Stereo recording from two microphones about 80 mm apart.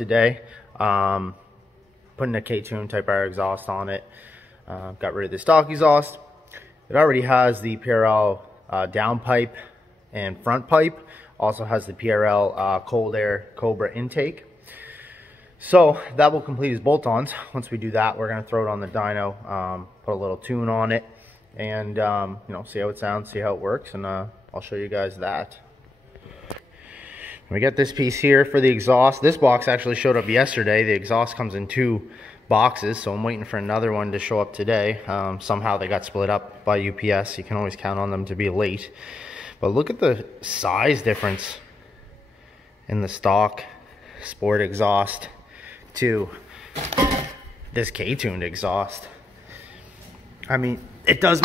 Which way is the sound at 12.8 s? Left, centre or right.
Centre.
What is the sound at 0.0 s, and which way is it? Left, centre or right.
A man's voice, centre.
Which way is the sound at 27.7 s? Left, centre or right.
Right.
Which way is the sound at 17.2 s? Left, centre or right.
Right.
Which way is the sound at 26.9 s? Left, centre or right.
Centre.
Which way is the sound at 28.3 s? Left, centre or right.
Right.